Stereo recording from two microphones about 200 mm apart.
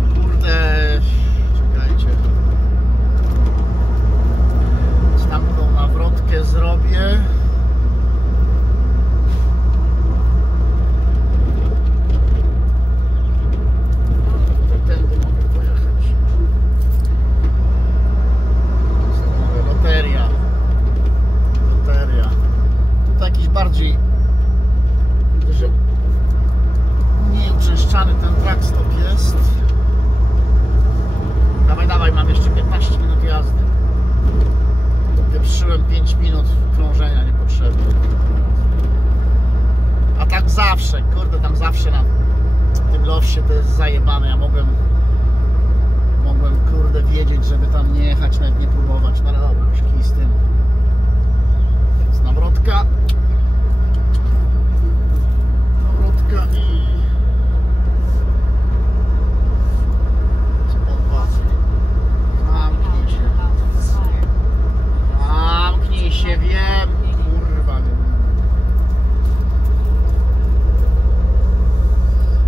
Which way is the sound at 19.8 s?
10° right (ahead or behind).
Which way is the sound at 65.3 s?
5° right (ahead or behind).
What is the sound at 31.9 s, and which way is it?
Vehicle, 10° right (ahead or behind).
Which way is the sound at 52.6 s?
5° right (ahead or behind).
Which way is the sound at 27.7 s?
10° right (ahead or behind).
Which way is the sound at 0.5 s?
10° right (ahead or behind).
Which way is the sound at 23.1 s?
20° right (ahead or behind).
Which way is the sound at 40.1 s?
10° right (ahead or behind).